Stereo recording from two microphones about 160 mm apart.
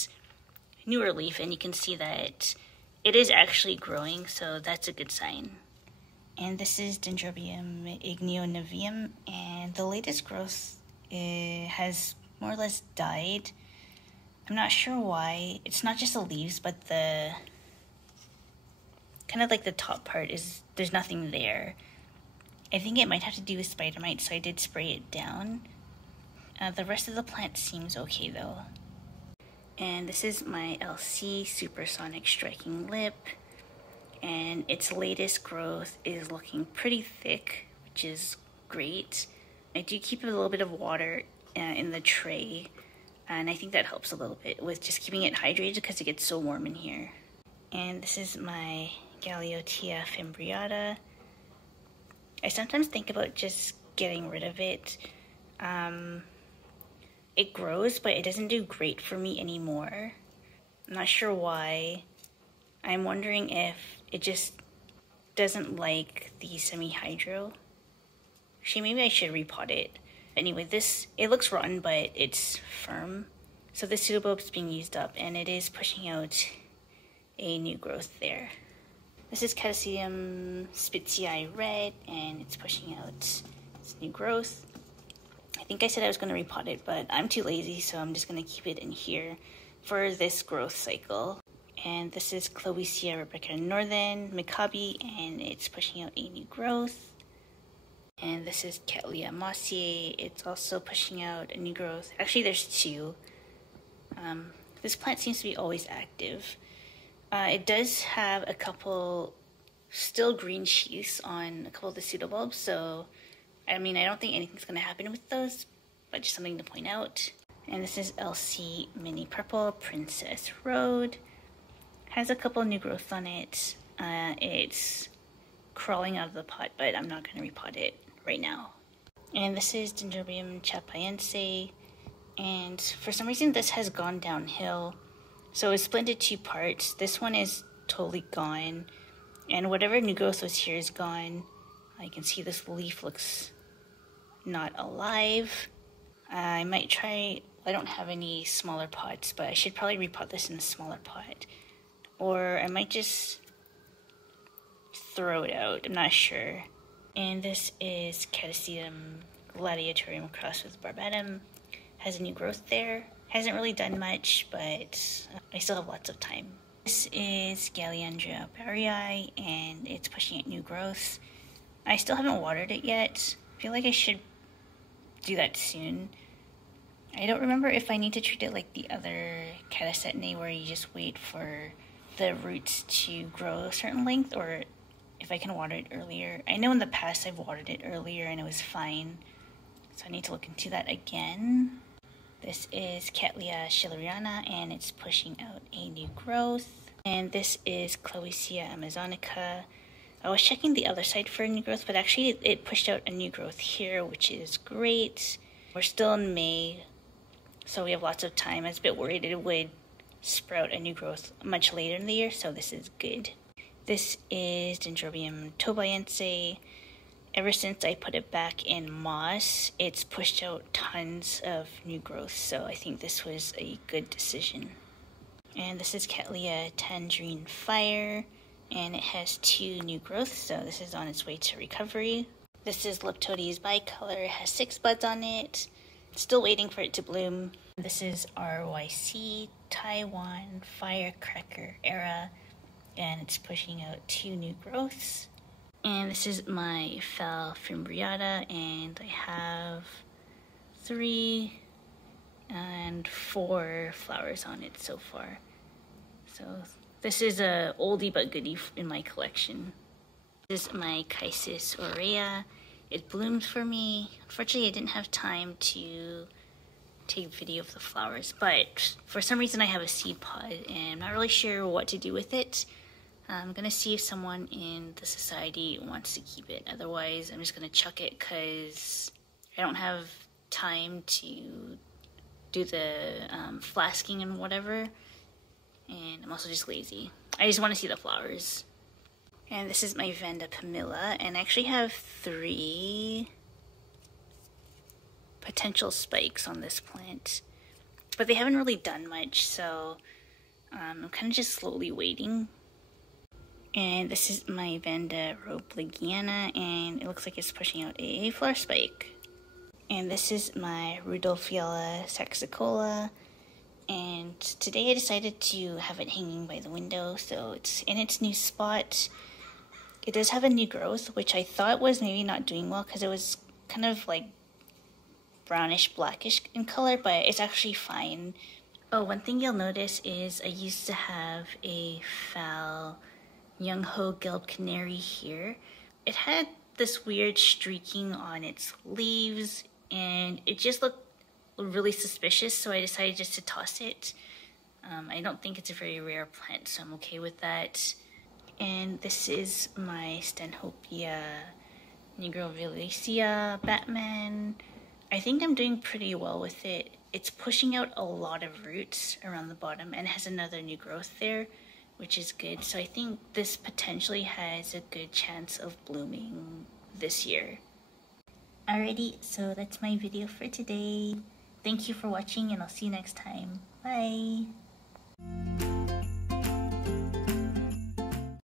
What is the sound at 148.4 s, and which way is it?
Speech, 15° left (ahead or behind).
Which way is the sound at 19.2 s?
Centre (ahead or behind).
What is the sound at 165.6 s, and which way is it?
Speech, 10° left (ahead or behind).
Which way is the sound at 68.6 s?
15° left (ahead or behind).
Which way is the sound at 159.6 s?
5° left (ahead or behind).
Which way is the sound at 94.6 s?
10° left (ahead or behind).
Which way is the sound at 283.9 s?
25° left (ahead or behind).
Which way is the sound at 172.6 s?
15° left (ahead or behind).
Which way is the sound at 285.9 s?
25° left (ahead or behind).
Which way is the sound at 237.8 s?
20° left (ahead or behind).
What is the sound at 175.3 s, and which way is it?
Speech, 10° left (ahead or behind).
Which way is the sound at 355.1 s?
20° left (ahead or behind).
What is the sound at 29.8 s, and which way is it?
Speech, 10° left (ahead or behind).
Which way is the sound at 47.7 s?
10° left (ahead or behind).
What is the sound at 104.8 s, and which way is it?
Speech, 30° left (ahead or behind).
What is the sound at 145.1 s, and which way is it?
A woman's voice, 20° left (ahead or behind).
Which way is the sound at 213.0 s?
15° left (ahead or behind).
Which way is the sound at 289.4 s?
15° left (ahead or behind).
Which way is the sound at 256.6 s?
25° left (ahead or behind).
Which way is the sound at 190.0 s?
10° left (ahead or behind).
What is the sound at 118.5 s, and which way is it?
Speech, 25° left (ahead or behind).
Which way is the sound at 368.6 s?
5° left (ahead or behind).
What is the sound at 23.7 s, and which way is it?
Speech, centre (ahead or behind).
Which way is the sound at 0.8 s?
10° left (ahead or behind).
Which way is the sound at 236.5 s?
5° left (ahead or behind).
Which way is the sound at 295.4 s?
15° left (ahead or behind).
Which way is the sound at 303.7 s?
10° left (ahead or behind).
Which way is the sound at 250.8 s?
25° left (ahead or behind).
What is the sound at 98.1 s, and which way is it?
Speech, 20° left (ahead or behind).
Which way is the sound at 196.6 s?
5° left (ahead or behind).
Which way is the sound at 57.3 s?
10° left (ahead or behind).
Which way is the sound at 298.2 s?
15° left (ahead or behind).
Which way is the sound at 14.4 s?
5° left (ahead or behind).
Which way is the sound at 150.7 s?
5° left (ahead or behind).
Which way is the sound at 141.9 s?
10° left (ahead or behind).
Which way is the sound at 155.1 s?
10° left (ahead or behind).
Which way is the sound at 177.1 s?
5° left (ahead or behind).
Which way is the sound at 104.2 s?
15° left (ahead or behind).